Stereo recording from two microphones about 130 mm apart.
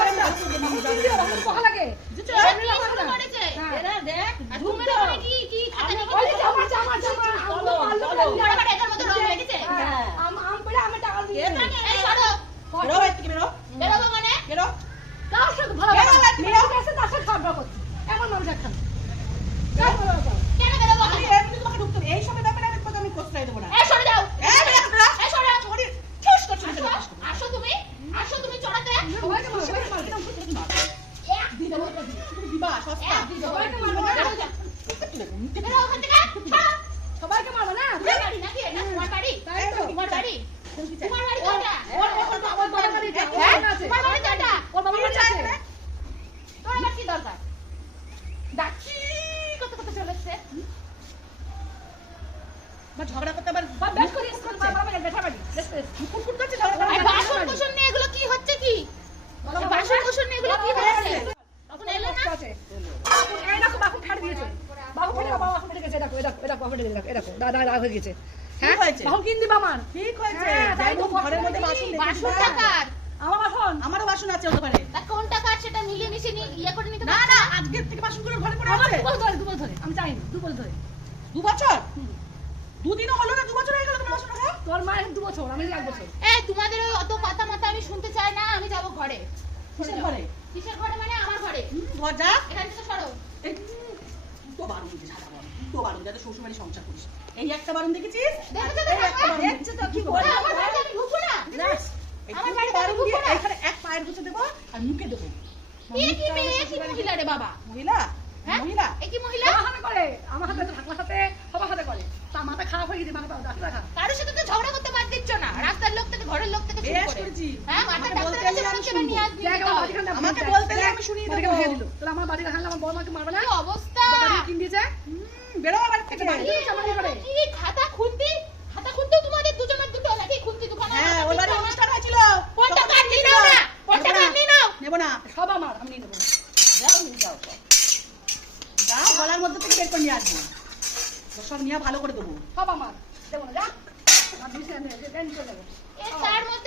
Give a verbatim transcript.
ঝগড়া করতে আবার বেশ করে স্কুল বাবা বাবা বেটা বাড়ি বেশ করে কুকুর করতে ঝগড়া করে বাসন কোষণ নিয়ে এগুলো কি হচ্ছে কি বাসন কোষণ নিয়ে এগুলো কি হচ্ছে তখন এলো না এই দেখো বাবু ফেটে দিয়েছে বাবু ফেটে বাবা এখন ফেটে গেছে দেখো এই দেখো এই দেখো ফেটে দিয়েছে দেখো দাদা দাদা হয়ে গেছে হ্যাঁ বাবু কিন দিবা মান ঠিক হয়েছে যাই তো ঘরের মধ্যে বাসন বাসন টাকার আমার বাসন আমারও বাসন আছে ওতে পারে তা কোন টাকা সেটা মিলিয়ে মিশিয়ে নি ইয়া করে নিতে না না আজকে থেকে বাসনগুলো ঘরে পড়ে আছে দুবল ধরে দুবল ধরে আমি চাই দুবল ধরে দু বছর দুদিনও হলো না দু বছর হয়ে গেল তোমার বাসন রাখা তোর মায়ের দু বছর আমি এক বছর এই তোমাদের অত কথা মাথা আমি শুনতে চাই না আমি যাব ঘরে কিসের ঘরে কিসের ঘরে মানে আমার ঘরে ঘর যা এখান থেকে সরো এই তো বারণ দিতে সাদা বল তো বারণ যাতে শ্বশুর বাড়ি সংসার করিস এই একটা বারণ দেখেছিস দেখছো তো দেখছো তো কি বল আমার বাড়ি আমি ঢুকবো না আমার বাড়ি বারণ দিয়ে এখানে এক পায়ের গুছে দেব আর মুখে দেব এই কি মেয়ে কি মহিলা রে বাবা মহিলা মহিলা এই কি মহিলা আমার করে আমার হাতে ঢাকলা হাতে সবার হাতে করে তা মাথা খারাপ হয়ে গেছে মাথা ডাক্তার রাখা কারোর সাথে তো ঝগড়া করতে বাদ দিচ্ছ না রাস্তার লোক থেকে ঘরের লোক থেকে শুরু করে হ্যাঁ মাথা ডাক্তার কাছে কেন নিয়ে আসবি আমাকে বলতে আমি শুনিয়ে দেব তাহলে আমার বাড়ি রাখলে আমার বড় মাকে মারবে না কি অবস্থা বাড়ি কিন দিয়েছে বেরো বাড়ি থেকে বাইরে কি খাতা খুনতি খাতা খুনতে তোমাদের দুজনের দুটো নাকি খুনতি দোকানে হ্যাঁ ওই বাড়ি অনুষ্ঠান হয়েছিল কোনটা কাট নি নাও না কোনটা কাট নি নাও নেব না সব আমার আমি নিয়ে নেব যাও নিয়ে যাও যাও গলার মধ্যে থেকে বের করে নিয়ে আসবো সব নিয়ে ভালো করে দেবো সব আমার দেবো না যা আমার বিছানায় দেন চলে যাবো এর তার মধ্যে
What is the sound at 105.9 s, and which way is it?
Speech, 10° left (ahead or behind).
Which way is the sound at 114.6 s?
10° left (ahead or behind).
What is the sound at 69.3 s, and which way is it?
A woman's voice, 20° left (ahead or behind).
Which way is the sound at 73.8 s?
15° left (ahead or behind).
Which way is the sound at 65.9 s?
40° left (ahead or behind).